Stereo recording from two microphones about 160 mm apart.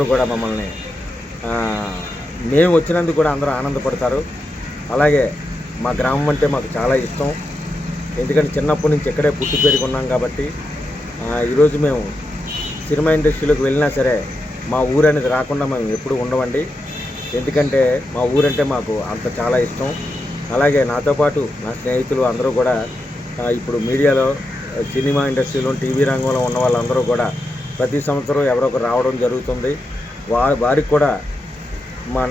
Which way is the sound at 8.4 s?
10° left (ahead or behind).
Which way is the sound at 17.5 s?
10° left (ahead or behind).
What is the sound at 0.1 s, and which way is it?
Speech, centre (ahead or behind).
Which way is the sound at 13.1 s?
10° left (ahead or behind).